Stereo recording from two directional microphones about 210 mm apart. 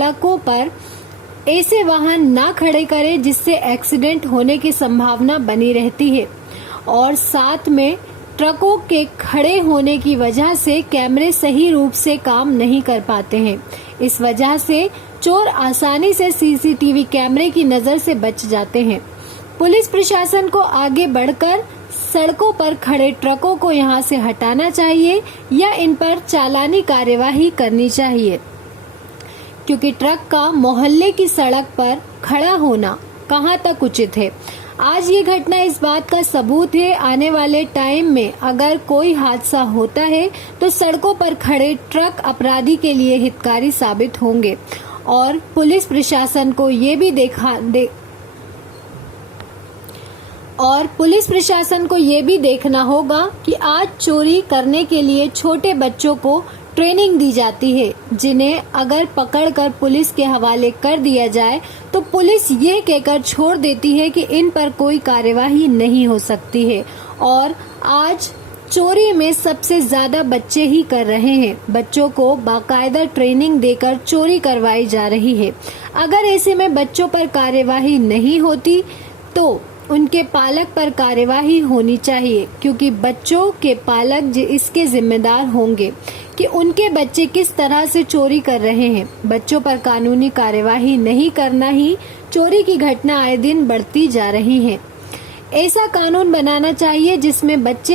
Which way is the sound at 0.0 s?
35° right (ahead or behind).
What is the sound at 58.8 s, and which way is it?
Speech, 30° right (ahead or behind).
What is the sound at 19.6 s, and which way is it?
Speech, 30° right (ahead or behind).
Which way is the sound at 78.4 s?
35° right (ahead or behind).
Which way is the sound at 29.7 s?
30° right (ahead or behind).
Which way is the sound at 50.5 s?
30° right (ahead or behind).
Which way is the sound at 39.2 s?
35° right (ahead or behind).